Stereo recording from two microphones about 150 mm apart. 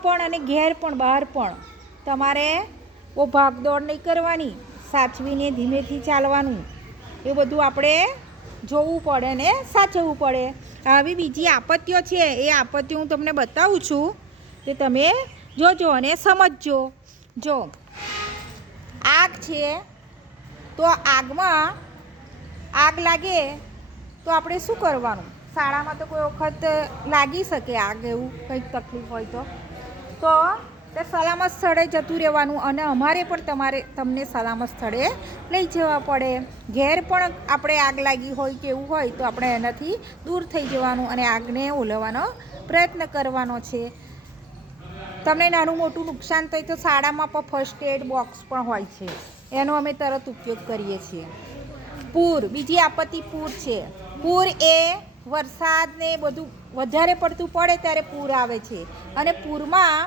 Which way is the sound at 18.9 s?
15° right (ahead or behind).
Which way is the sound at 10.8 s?
60° right (ahead or behind).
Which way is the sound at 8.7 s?
30° right (ahead or behind).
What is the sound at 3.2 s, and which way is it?
A woman's voice, 35° right (ahead or behind).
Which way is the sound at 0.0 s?
40° right (ahead or behind).